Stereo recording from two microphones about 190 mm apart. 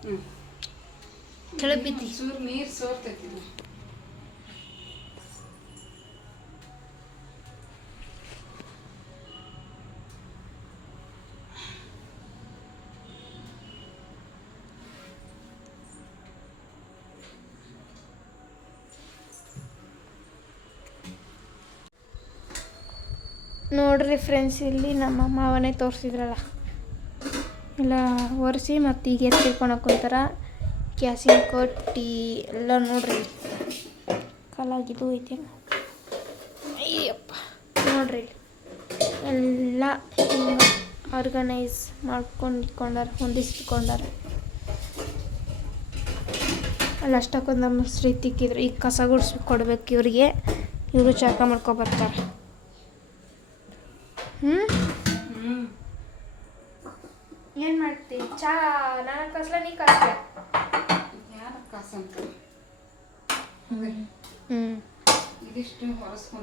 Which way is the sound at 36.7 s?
15° left (ahead or behind).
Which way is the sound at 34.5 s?
10° left (ahead or behind).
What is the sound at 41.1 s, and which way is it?
A woman's voice, 10° left (ahead or behind).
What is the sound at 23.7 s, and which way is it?
A woman's voice, 5° left (ahead or behind).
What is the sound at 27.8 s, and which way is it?
A woman's voice, 10° left (ahead or behind).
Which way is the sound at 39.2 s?
5° left (ahead or behind).